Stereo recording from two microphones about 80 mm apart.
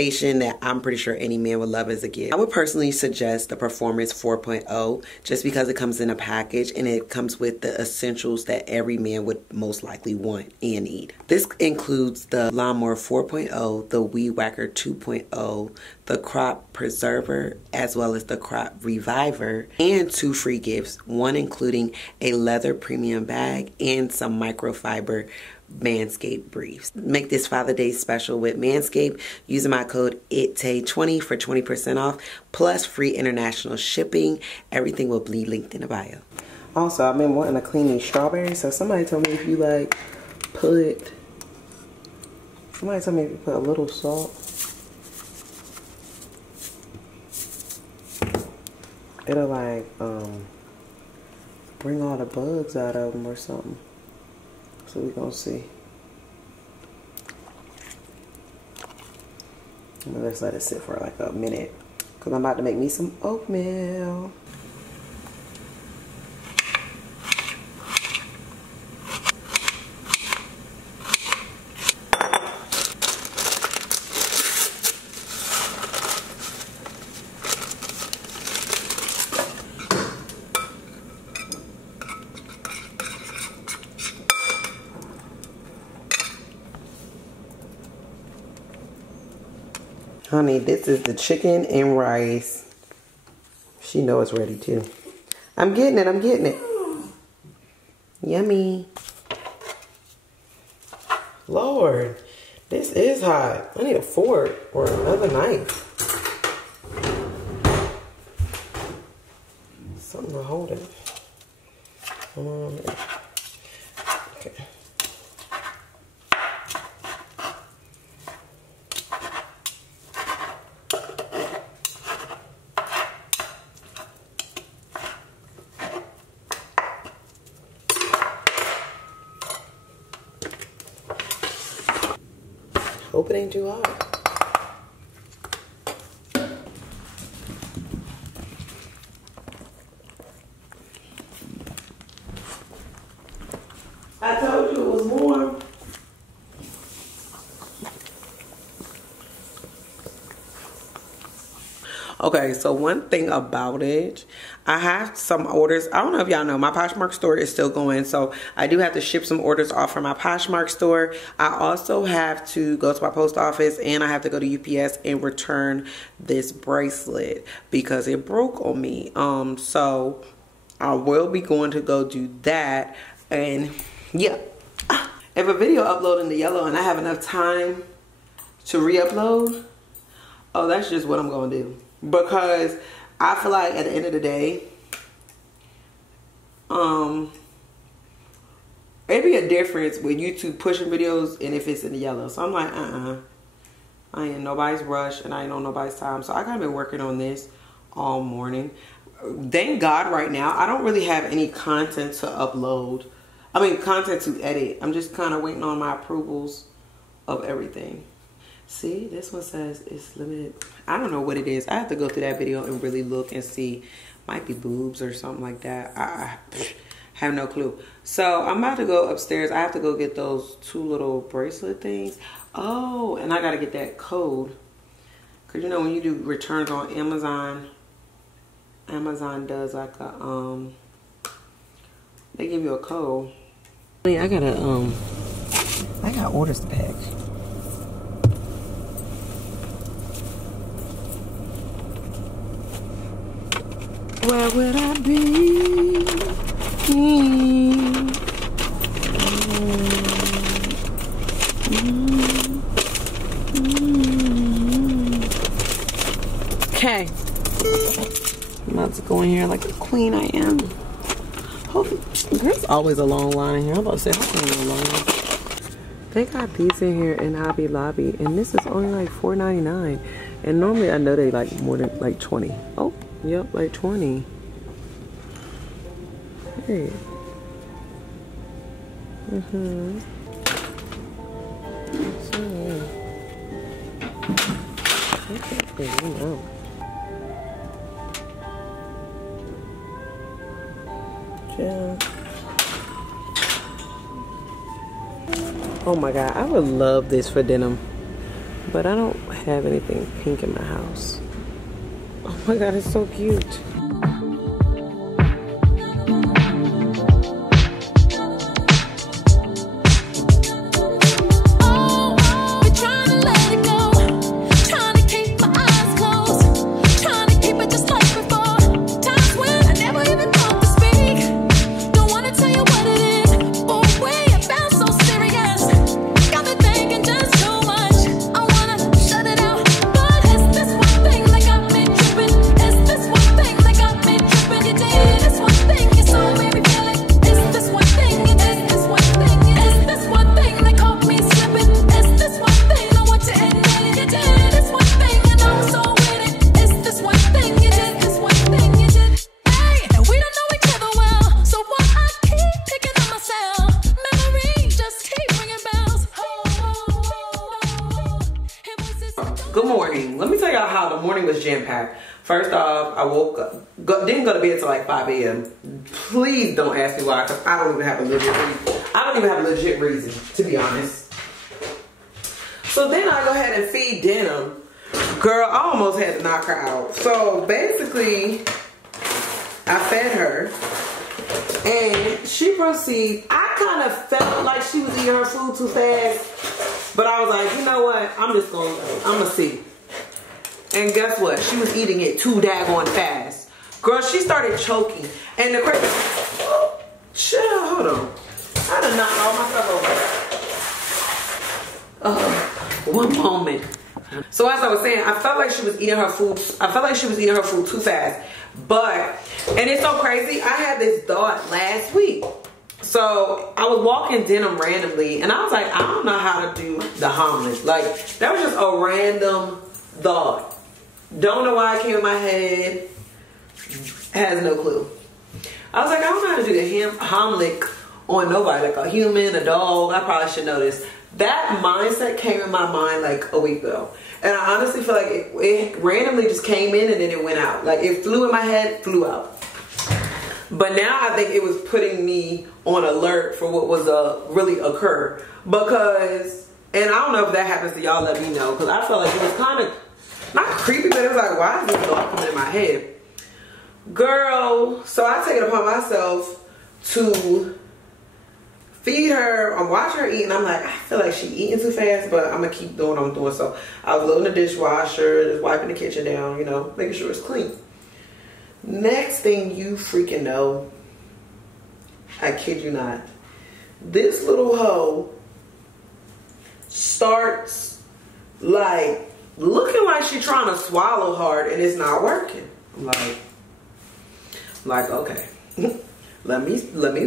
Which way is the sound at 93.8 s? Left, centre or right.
Centre.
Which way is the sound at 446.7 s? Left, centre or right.
Centre.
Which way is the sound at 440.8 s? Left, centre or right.
Centre.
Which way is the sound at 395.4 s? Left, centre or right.
Right.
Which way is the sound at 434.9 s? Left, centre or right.
Centre.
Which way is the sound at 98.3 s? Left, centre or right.
Centre.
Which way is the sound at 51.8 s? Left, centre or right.
Centre.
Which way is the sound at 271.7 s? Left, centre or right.
Centre.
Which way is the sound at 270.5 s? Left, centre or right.
Centre.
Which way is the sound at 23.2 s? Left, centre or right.
Centre.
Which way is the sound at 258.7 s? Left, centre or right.
Centre.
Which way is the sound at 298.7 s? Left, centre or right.
Left.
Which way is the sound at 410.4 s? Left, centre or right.
Centre.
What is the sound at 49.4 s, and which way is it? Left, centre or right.
Speech, centre.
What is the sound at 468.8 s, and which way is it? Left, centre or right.
Speech, centre.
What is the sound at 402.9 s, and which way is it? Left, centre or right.
Speech, centre.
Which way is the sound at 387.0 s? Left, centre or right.
Right.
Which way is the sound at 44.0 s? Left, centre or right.
Left.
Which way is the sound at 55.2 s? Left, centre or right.
Centre.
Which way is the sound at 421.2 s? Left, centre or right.
Centre.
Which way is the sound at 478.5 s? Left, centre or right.
Centre.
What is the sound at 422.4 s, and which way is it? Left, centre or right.
Speech, centre.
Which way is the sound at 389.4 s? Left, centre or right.
Right.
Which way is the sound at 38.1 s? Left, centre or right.
Centre.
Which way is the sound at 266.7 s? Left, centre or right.
Centre.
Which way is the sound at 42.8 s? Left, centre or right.
Centre.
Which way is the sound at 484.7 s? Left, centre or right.
Centre.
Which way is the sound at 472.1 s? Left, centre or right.
Centre.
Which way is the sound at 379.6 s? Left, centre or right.
Centre.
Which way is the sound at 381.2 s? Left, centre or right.
Right.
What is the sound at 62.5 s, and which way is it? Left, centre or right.
Speech, centre.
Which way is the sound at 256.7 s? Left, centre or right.
Centre.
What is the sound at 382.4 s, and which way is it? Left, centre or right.
A woman's voice, right.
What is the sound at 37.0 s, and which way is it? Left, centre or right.
Speech, centre.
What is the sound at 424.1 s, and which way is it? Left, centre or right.
Speech, centre.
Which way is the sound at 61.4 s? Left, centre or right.
Left.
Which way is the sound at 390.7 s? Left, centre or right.
Centre.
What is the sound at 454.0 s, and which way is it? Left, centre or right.
A man's voice, centre.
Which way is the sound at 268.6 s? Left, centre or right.
Left.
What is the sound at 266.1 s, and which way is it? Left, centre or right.
Speech, centre.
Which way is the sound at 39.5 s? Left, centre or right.
Centre.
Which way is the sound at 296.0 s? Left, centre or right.
Centre.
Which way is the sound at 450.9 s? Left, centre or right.
Centre.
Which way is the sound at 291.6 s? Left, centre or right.
Left.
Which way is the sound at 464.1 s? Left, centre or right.
Centre.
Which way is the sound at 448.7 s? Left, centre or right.
Right.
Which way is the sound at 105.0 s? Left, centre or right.
Left.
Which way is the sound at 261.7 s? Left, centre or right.
Centre.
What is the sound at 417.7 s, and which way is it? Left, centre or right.
Speech, centre.